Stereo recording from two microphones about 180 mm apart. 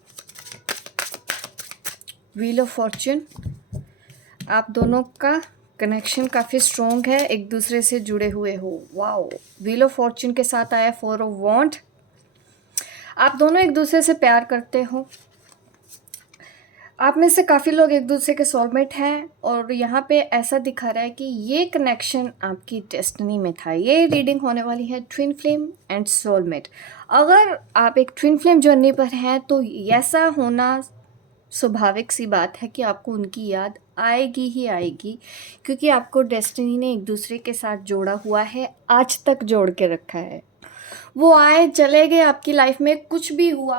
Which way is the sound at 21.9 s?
60° right (ahead or behind).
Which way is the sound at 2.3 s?
60° right (ahead or behind).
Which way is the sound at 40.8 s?
60° right (ahead or behind).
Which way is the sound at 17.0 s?
55° right (ahead or behind).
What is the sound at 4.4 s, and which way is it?
A woman's voice, 65° right (ahead or behind).